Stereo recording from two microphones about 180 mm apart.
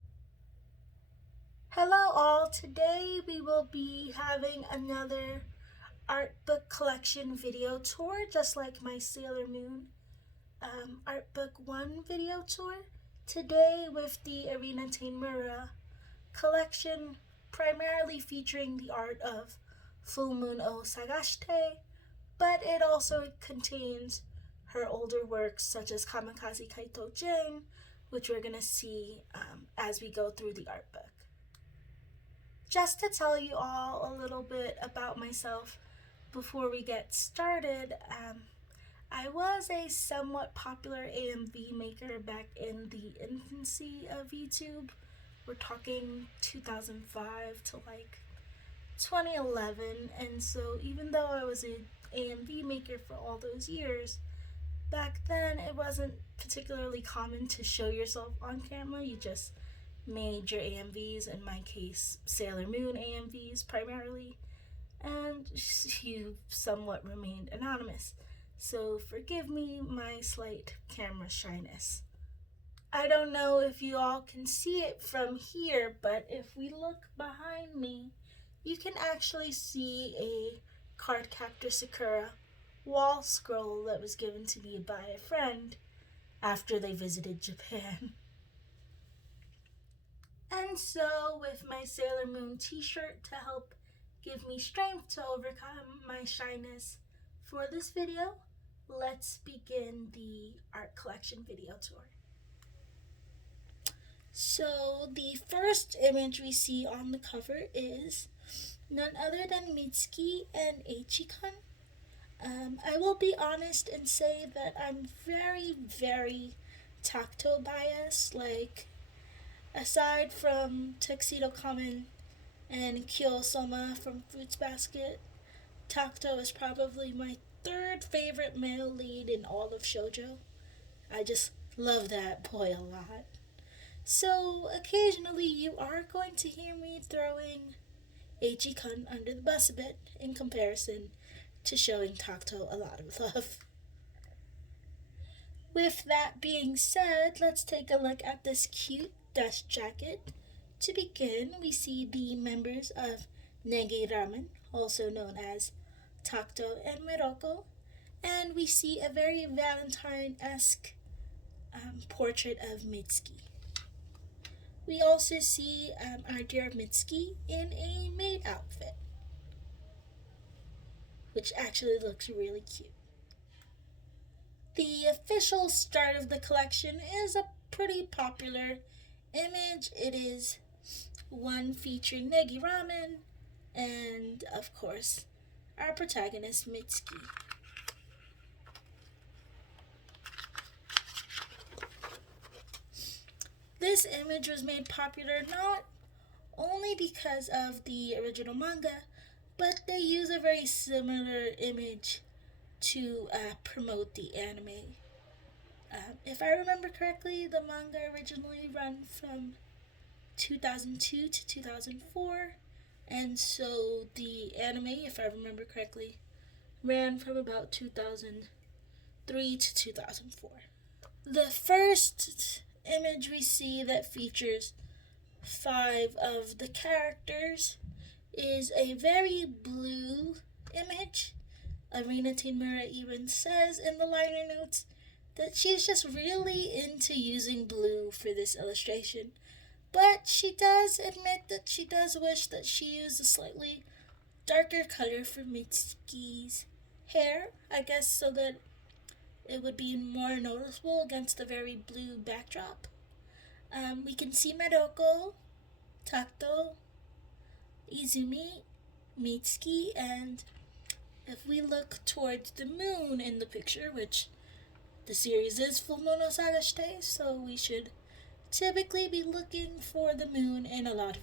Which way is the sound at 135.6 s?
50° right (ahead or behind).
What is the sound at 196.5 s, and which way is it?
Speech, 50° right (ahead or behind).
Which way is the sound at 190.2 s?
5° right (ahead or behind).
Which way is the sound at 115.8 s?
45° right (ahead or behind).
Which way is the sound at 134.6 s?
45° right (ahead or behind).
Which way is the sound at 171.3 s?
45° right (ahead or behind).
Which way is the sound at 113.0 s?
45° right (ahead or behind).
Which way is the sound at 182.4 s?
55° right (ahead or behind).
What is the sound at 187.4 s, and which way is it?
Typing, centre (ahead or behind).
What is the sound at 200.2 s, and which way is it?
Speech, 55° right (ahead or behind).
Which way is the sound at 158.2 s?
50° right (ahead or behind).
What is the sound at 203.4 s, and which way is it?
A woman's voice, 50° right (ahead or behind).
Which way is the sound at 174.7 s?
50° right (ahead or behind).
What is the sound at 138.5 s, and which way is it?
A woman's voice, 50° right (ahead or behind).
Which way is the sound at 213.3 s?
50° right (ahead or behind).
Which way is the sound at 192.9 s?
50° right (ahead or behind).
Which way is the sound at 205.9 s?
55° right (ahead or behind).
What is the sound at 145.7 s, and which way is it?
A woman's voice, 40° right (ahead or behind).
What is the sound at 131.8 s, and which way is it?
A woman's voice, 45° right (ahead or behind).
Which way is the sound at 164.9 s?
50° right (ahead or behind).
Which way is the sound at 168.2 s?
45° right (ahead or behind).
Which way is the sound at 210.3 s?
55° right (ahead or behind).